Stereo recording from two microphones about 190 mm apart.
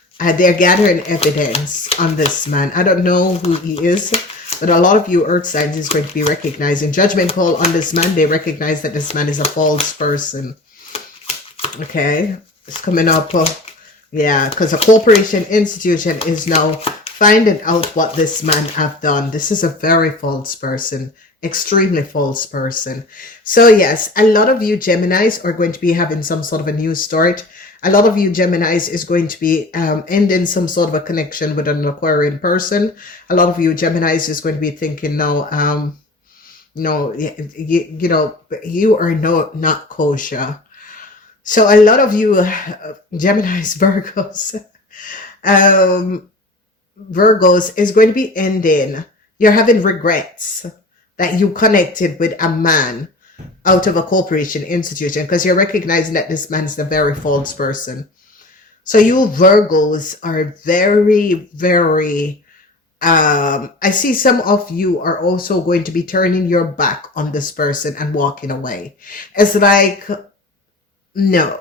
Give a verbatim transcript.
Uh, they're gathering evidence on this man. I don't know who he is, but a lot of you earth signs is going to be recognizing judgment call on this man. They recognize that this man is a false person. Okay, it's coming up. Uh, yeah, because a corporation institution is now finding out what this man have done. This is a very false person. Extremely false person. So yes, a lot of you Geminis are going to be having some sort of a new start. A lot of you Geminis is going to be um, ending some sort of a connection with an Aquarian person. A lot of you Geminis is going to be thinking, no, um, no, you, you know, you are no, not kosher. So a lot of you uh, Geminis, Virgos, um, Virgos is going to be ending. You're having regrets that you connected with a man out of a corporation institution, because you're recognizing that this man is a very false person. So you Virgos are very, very, um, I see some of you are also going to be turning your back on this person and walking away. It's like, no,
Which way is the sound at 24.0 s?
50° left (ahead or behind).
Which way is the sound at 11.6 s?
45° left (ahead or behind).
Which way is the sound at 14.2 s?
45° left (ahead or behind).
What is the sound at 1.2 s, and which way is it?
Speech, 30° left (ahead or behind).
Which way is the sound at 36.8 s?
50° left (ahead or behind).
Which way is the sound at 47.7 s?
45° left (ahead or behind).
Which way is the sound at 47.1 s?
50° left (ahead or behind).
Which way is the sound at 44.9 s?
45° left (ahead or behind).